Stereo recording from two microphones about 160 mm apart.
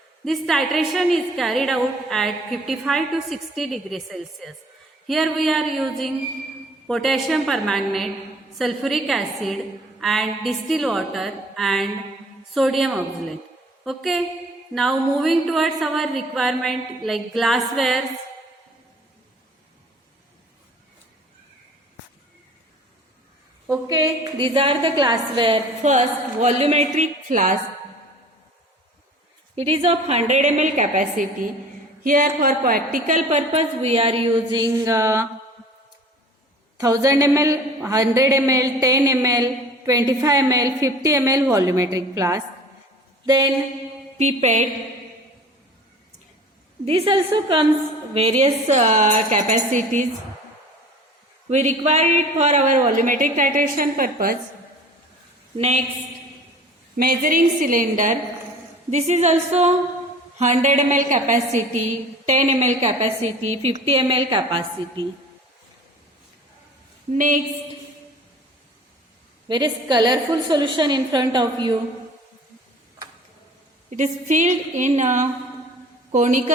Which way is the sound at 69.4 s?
30° right (ahead or behind).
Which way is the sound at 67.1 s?
55° right (ahead or behind).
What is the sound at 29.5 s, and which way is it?
A woman's voice, 35° right (ahead or behind).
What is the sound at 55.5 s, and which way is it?
A woman's voice, 40° right (ahead or behind).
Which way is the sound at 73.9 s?
50° right (ahead or behind).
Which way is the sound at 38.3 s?
20° right (ahead or behind).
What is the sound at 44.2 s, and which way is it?
A man's voice, 45° right (ahead or behind).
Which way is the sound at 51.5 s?
45° right (ahead or behind).